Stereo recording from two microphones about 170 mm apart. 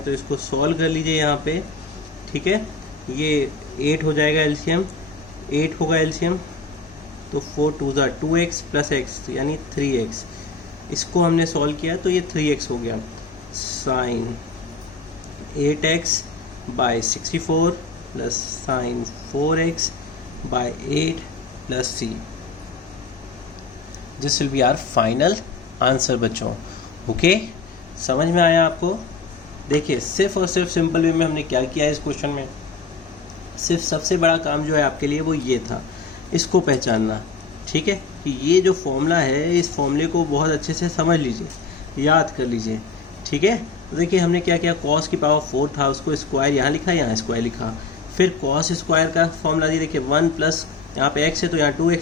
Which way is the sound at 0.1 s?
70° left (ahead or behind).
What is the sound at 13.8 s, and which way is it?
Speech, 60° left (ahead or behind).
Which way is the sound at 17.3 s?
60° left (ahead or behind).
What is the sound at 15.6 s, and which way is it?
Speech, 60° left (ahead or behind).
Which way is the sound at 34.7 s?
60° left (ahead or behind).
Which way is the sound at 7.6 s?
60° left (ahead or behind).